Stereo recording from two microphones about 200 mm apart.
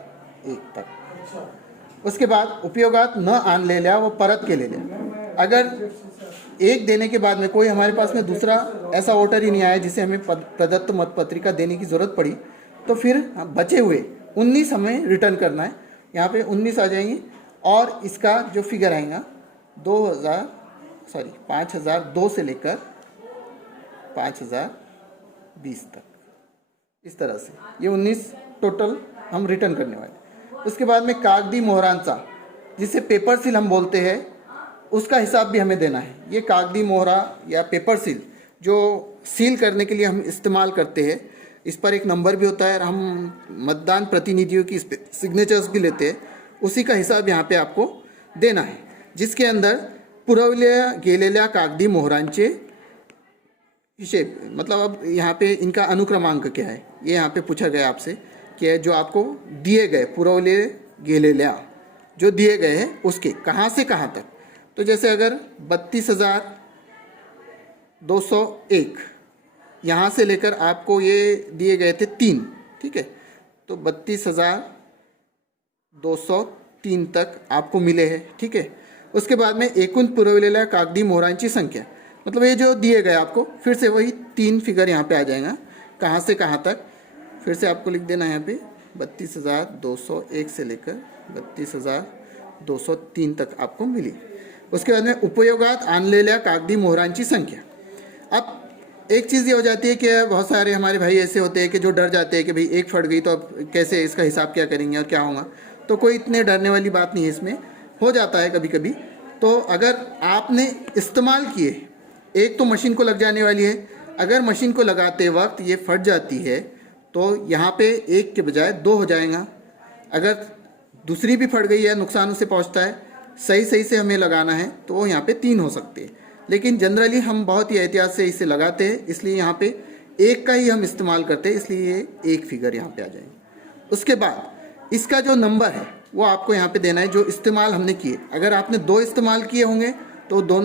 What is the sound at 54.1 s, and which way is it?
Speech, 50° right (ahead or behind).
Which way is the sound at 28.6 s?
35° right (ahead or behind).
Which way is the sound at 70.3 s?
45° right (ahead or behind).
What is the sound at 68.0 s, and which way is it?
Speech, 50° right (ahead or behind).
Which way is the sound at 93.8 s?
50° right (ahead or behind).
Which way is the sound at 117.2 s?
50° right (ahead or behind).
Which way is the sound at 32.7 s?
50° right (ahead or behind).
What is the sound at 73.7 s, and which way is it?
Speech, 45° right (ahead or behind).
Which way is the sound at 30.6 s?
50° right (ahead or behind).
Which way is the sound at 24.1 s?
45° right (ahead or behind).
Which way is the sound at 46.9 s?
40° right (ahead or behind).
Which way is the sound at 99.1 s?
50° right (ahead or behind).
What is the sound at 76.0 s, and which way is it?
Speech, 45° right (ahead or behind).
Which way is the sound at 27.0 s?
55° right (ahead or behind).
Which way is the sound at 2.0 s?
45° right (ahead or behind).